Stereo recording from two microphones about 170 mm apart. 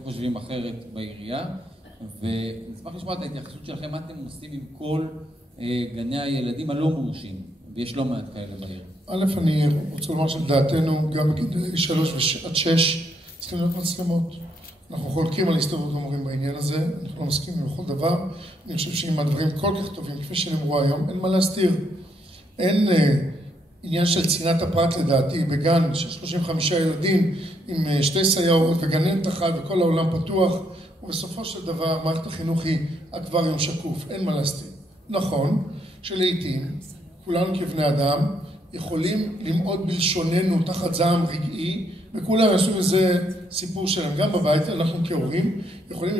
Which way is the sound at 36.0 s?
35° right (ahead or behind).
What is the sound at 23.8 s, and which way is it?
A man's voice, 35° right (ahead or behind).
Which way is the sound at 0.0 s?
35° right (ahead or behind).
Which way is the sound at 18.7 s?
35° right (ahead or behind).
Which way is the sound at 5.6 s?
35° right (ahead or behind).